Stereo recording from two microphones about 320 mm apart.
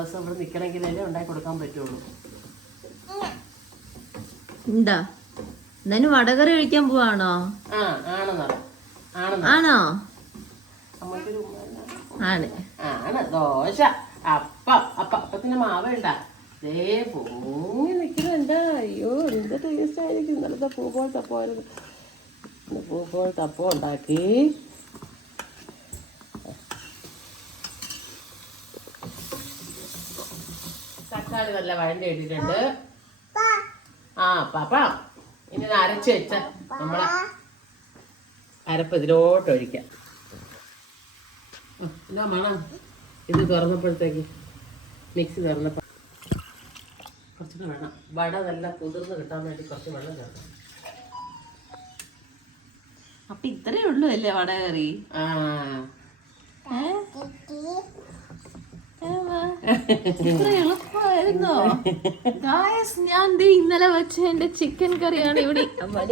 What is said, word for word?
ദിവസം ഇവിടെ നിൽക്കണമെങ്കിലേ ഉണ്ടാക്കി കൊടുക്കാൻ പറ്റുള്ളൂ. എന്താ എന്നാലും വടകറി കഴിക്കാൻ പോവാണോ? ആ ആണെന്നോ ആണോ ആണ് ആണ് ദോശ അപ്പം അപ്പം അപ്പത്തിന് മാവ് ഉണ്ടാ ദേ പൊങ്ങി നിൽക്കുന്നുണ്ടാ. അയ്യോ എന്ത് ടേസ്റ്റ് ആയിരിക്കും. ഇന്നലത്തെ പൂ പോലത്തെ അപ്പമായിരുന്നു. പൂ പോലത്തെ അപ്പം ഉണ്ടാക്കി തക്കാളി നല്ല വഴണ്ടി ഇട്ടിട്ടുണ്ട്. ആ പാപ്പ ഇനി അരച്ച് വെച്ച നമ്മളെ അരപ്പ് ഇതിലോട്ട് ഒഴിക്കാം. എന്താ മണം ഇത് തുറന്നപ്പോഴത്തേക്ക് മിക്സി തുറന്നപ്പോൾ കുറച്ചുകൂടെ വേണം. വട നല്ല കുതിർന്ന് കിട്ടാൻ വേണ്ടി കുറച്ച് വെള്ളം ചേർക്കാം. അപ്പൊ ഇത്രയേ ഉള്ളൂ അല്ലേ വട കറി? ആ ഞാൻ ഇന്നലെ വെച്ച എന്റെ ചിക്കൻ കറിയാണ് ഇവിടെ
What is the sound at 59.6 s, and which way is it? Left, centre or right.
Speech, left.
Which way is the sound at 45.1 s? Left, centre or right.
Left.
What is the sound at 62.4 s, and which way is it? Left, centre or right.
A woman's voice, centre.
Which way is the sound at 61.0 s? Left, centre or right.
Centre.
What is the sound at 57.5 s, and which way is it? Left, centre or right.
A woman's voice, centre.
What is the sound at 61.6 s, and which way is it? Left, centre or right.
Speech, left.